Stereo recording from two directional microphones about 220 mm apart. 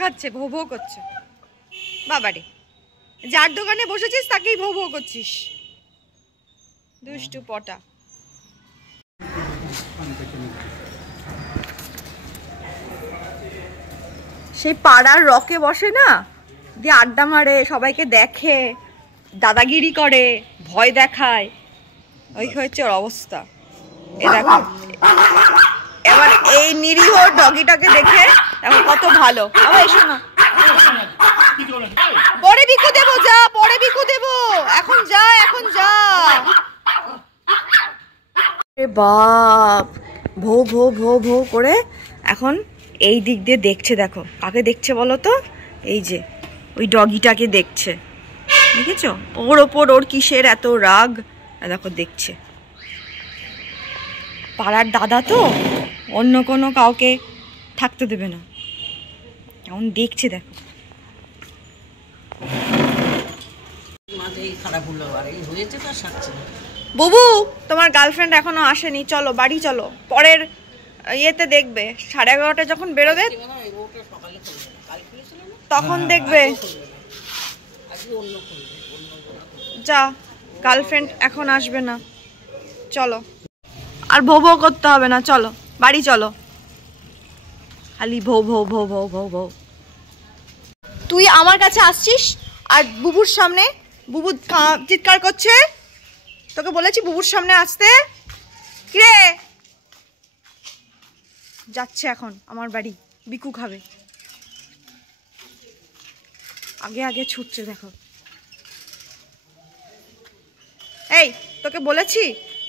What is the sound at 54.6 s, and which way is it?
Speech, 10° left (ahead or behind).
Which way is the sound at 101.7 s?
10° left (ahead or behind).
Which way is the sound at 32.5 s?
10° left (ahead or behind).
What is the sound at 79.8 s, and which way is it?
A child's voice, 10° left (ahead or behind).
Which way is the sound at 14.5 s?
15° left (ahead or behind).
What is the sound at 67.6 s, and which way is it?
Speech, 10° left (ahead or behind).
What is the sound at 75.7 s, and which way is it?
Speech, 5° left (ahead or behind).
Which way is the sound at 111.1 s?
10° left (ahead or behind).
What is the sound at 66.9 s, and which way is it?
Speech, 10° left (ahead or behind).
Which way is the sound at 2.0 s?
10° left (ahead or behind).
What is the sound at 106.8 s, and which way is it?
A woman's voice, 5° left (ahead or behind).